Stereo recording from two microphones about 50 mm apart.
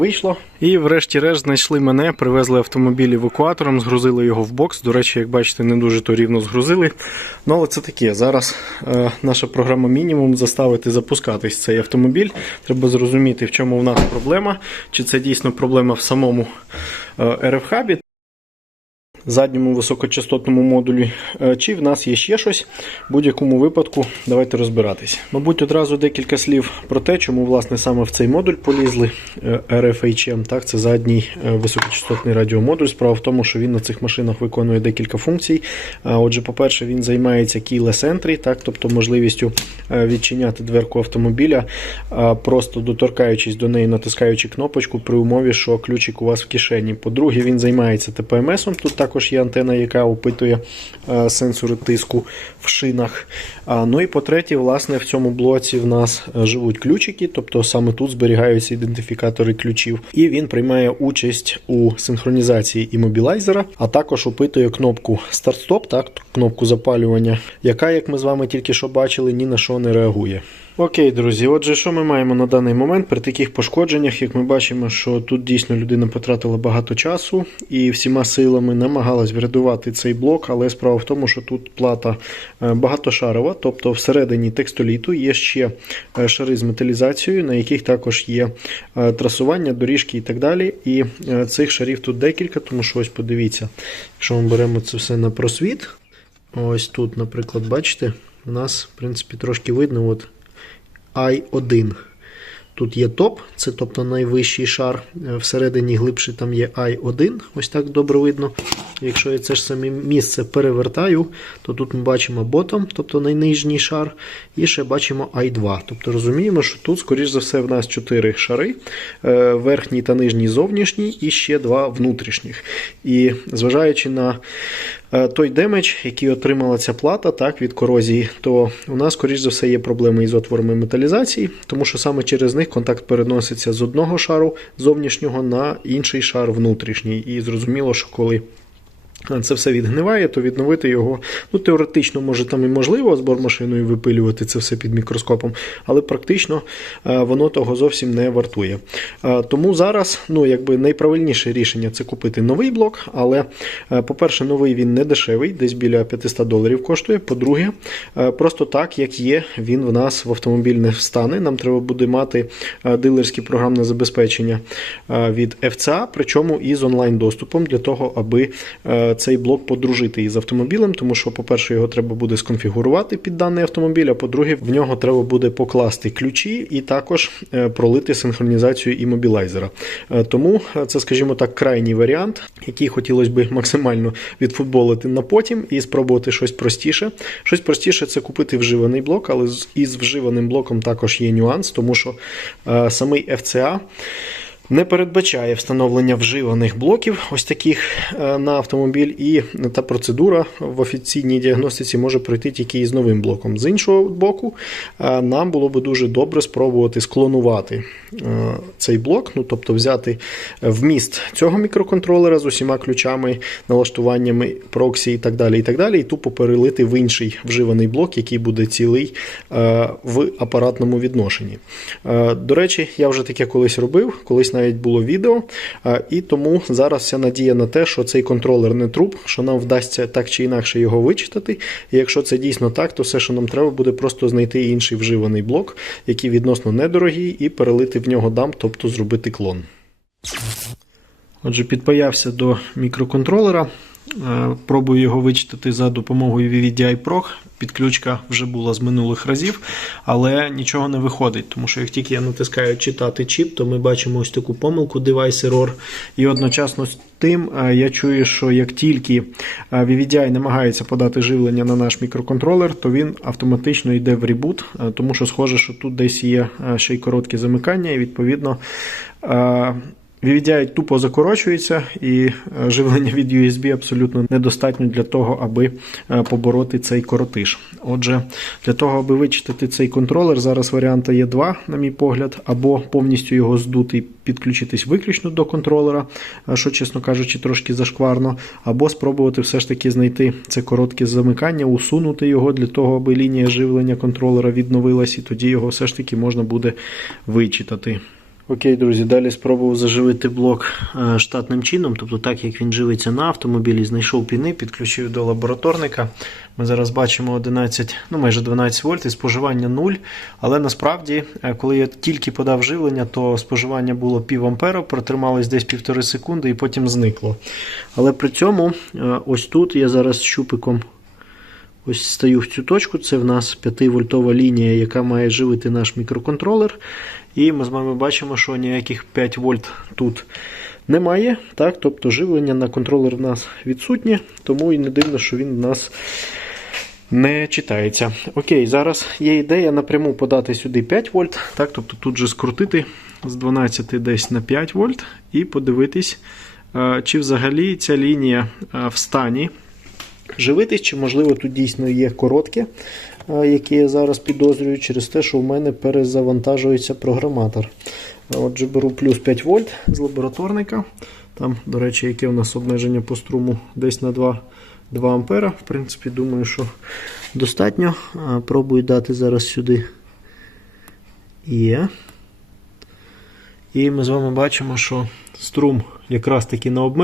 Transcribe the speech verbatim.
Вийшло. І врешті-решт знайшли мене, привезли автомобіль евакуатором, згрузили його в бокс. До речі, як бачите, не дуже то рівно згрузили. Ну, але це таке. Зараз е, наша програма мінімум заставити запускатись цей автомобіль. Треба зрозуміти, в чому в нас проблема. Чи це дійсно проблема в самому е, ар еф-хабі, задньому високочастотному модулі, чи в нас є ще щось. В будь-якому випадку давайте розбиратись. Мабуть, одразу декілька слів про те, чому власне саме в цей модуль полізли ар еф ейч ем. Так, це задній високочастотний радіомодуль. Справа в тому, що він на цих машинах виконує декілька функцій. Отже, по-перше, він займається keyless entry, так, тобто можливістю відчиняти дверку автомобіля, просто доторкаючись до неї, натискаючи кнопочку при умові, що ключик у вас в кишені. По-друге, він займається те пе ем ес-ом. Тут так Також є антена, яка опитує е, сенсори тиску в шинах. А, ну і по-третє, власне, в цьому блоці в нас живуть ключики, тобто саме тут зберігаються ідентифікатори ключів. І він приймає участь у синхронізації іммобілайзера, а також опитує кнопку старт-стоп, так, кнопку запалювання, яка, як ми з вами тільки що бачили, ні на що не реагує. Окей, друзі, отже, що ми маємо на даний момент при таких пошкодженнях, як ми бачимо, що тут дійсно людина потратила багато часу і всіма силами намагалась врятувати цей блок, але справа в тому, що тут плата багатошарова, тобто всередині текстоліту є ще шари з металізацією, на яких також є трасування, доріжки і так далі. І цих шарів тут декілька, тому що ось подивіться, якщо ми беремо це все на просвіт, ось тут, наприклад, бачите, у нас, в принципі, трошки видно, от ай один. Тут є топ, це тобто найвищий шар, всередині глибше там є ай один, ось так добре видно. Якщо я це ж саме місце перевертаю, то тут ми бачимо bottom, тобто найнижній шар, і ще бачимо ай два. Тобто розуміємо, що тут, скоріш за все, в нас чотири шари, верхній та нижній зовнішній, і ще два внутрішніх. І зважаючи на той демедж, який отримала ця плата, так, від корозії, то у нас, скоріш за все, є проблеми із отворами металізації, тому що саме через них контакт переноситься з одного шару зовнішнього на інший шар внутрішній. І зрозуміло, що коли це все відгниває, то відновити його, ну, теоретично, може, там і можливо з бормашиною випилювати це все під мікроскопом, але практично воно того зовсім не вартує. Тому зараз, ну, якби найправильніше рішення – це купити новий блок, але, по-перше, новий він не дешевий, десь біля п'ятсот доларів коштує. По-друге, просто так, як є, він в нас в автомобіль не встане. Нам треба буде мати дилерське програмне забезпечення від еф це а, причому із онлайн-доступом для того, аби цей блок подружити із автомобілем, тому що, по-перше, його треба буде сконфігурувати під даний автомобіль, а по-друге, в нього треба буде покласти ключі і також пролити синхронізацію іммобілайзера. Тому це, скажімо так, крайній варіант, який хотілося б максимально відфутболити на потім і спробувати щось простіше. Щось простіше – це купити вживаний блок, але із вживаним блоком також є нюанс, тому що самий еф це а не передбачає встановлення вживаних блоків, ось таких на автомобіль, і та процедура в офіційній діагностиці може пройти тільки із новим блоком. З іншого боку, нам було б дуже добре спробувати склонувати цей блок, ну, тобто взяти вміст цього мікроконтролера з усіма ключами, налаштуваннями, проксі і так далі, і так далі, і тупо перелити в інший вживаний блок, який буде цілий в апаратному відношенні. До речі, я вже таке колись робив, колись навіть було відео, і тому зараз вся надія на те, що цей контролер не труп, що нам вдасться так чи інакше його вичитати, і якщо це дійсно так, то все, що нам треба, буде просто знайти інший вживаний блок, який відносно недорогий, і перелити в нього дамп, тобто зробити клон. Отже, підпаявся до мікроконтролера, пробую його вичитати за допомогою ві ві ді ай Pro. Підключка вже була з минулих разів, але нічого не виходить, тому що як тільки я натискаю читати чіп, то ми бачимо ось таку помилку Device Error, і одночасно з тим я чую, що як тільки ві ві ді ай намагається подати живлення на наш мікроконтролер, то він автоматично йде в ребут, тому що схоже, що тут десь є ще й коротке замикання, і відповідно ві ві ді ай тупо закорочується, і живлення від ю ес бі абсолютно недостатньо для того, аби побороти цей коротиш. Отже, для того, аби вичитати цей контролер, зараз варіанти є два, на мій погляд, або повністю його здути і підключитись виключно до контролера, що, чесно кажучи, трошки зашкварно, або спробувати все ж таки знайти це коротке замикання, усунути його для того, аби лінія живлення контролера відновилась, і тоді його все ж таки можна буде вичитати. Окей, друзі, далі спробував заживити блок штатним чином, тобто так, як він живиться на автомобілі, знайшов піни, підключив до лабораторника. Ми зараз бачимо одинадцять, ну майже дванадцять вольт і споживання нуль, але насправді, коли я тільки подав живлення, то споживання було пів ампера, протрималось десь півтори секунди і потім зникло. Але при цьому, ось тут я зараз щупиком ось стаю в цю точку, це в нас п'ятивольтова лінія, яка має живити наш мікроконтролер. І ми з вами бачимо, що ніяких п'ять вольт тут немає. Так? Тобто живлення на контролер в нас відсутнє, тому і не дивно, що він в нас не читається. Окей, зараз є ідея напряму подати сюди п'ять вольт, так? Тобто тут же скрутити з дванадцяти десь на п'ять вольт і подивитись, чи взагалі ця лінія в стані живитись, чи можливо тут дійсно є коротке, яке я зараз підозрюю через те, що в мене перезавантажується програматор. Отже, беру плюс п'ять вольт з лабораторника. Там, до речі, яке у нас обмеження по струму десь на два ампера. В принципі, думаю, що достатньо. Пробую дати зараз сюди Є. І ми з вами бачимо, що струм якраз таки на обмеження.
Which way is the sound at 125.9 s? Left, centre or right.
Right.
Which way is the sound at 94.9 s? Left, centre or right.
Centre.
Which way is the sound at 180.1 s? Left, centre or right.
Right.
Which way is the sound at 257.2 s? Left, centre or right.
Right.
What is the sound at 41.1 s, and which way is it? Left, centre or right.
Speech, centre.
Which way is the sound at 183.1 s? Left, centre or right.
Centre.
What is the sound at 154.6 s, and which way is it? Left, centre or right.
Speech, right.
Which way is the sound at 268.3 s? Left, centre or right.
Right.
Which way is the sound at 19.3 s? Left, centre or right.
Right.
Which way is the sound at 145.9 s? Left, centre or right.
Right.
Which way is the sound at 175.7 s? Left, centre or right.
Right.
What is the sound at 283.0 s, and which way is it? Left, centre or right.
Speech, right.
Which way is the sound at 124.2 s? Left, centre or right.
Right.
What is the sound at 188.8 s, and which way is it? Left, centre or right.
Speech, centre.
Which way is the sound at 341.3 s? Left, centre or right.
Right.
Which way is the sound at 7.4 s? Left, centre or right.
Right.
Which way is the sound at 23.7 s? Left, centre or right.
Right.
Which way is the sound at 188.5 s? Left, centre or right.
Centre.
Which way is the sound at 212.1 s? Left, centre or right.
Centre.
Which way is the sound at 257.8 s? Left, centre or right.
Right.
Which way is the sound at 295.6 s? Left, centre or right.
Right.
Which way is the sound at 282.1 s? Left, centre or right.
Right.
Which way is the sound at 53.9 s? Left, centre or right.
Right.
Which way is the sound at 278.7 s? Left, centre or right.
Right.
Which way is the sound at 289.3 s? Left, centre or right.
Right.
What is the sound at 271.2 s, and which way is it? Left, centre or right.
Speech, right.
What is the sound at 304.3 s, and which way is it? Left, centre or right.
Speech, right.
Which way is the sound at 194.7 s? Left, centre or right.
Right.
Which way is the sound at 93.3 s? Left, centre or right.
Right.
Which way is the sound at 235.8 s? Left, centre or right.
Right.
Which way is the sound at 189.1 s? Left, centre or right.
Right.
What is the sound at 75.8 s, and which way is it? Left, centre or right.
Speech, right.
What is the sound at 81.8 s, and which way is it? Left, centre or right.
Speech, right.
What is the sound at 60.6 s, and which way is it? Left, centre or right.
Speech, right.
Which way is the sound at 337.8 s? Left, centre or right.
Right.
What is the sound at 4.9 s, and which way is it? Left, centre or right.
Speech, right.